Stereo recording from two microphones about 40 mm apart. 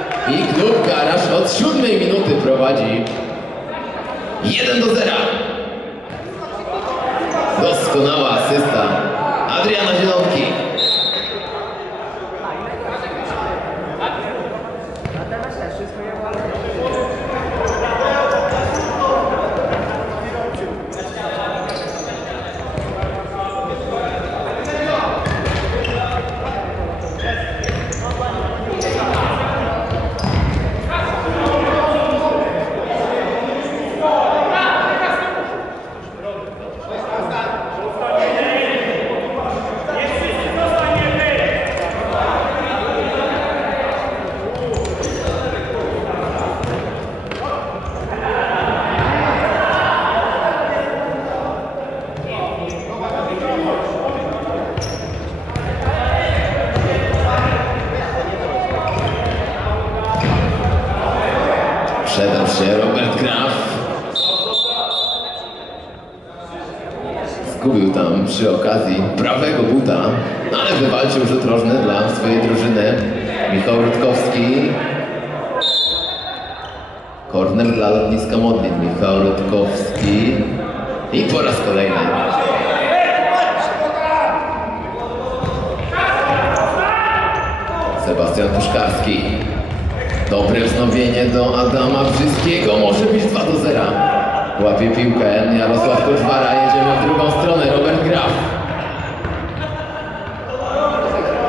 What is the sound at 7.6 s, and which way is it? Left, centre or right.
A man's voice, centre.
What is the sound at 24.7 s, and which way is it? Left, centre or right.
Basketball bounce, centre.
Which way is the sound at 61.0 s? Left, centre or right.
Centre.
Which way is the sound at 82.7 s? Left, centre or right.
Centre.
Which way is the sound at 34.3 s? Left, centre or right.
Centre.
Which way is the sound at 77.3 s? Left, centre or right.
Centre.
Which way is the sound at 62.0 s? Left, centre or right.
Centre.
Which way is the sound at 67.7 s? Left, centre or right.
Centre.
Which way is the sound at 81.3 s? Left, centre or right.
Centre.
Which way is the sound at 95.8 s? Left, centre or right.
Centre.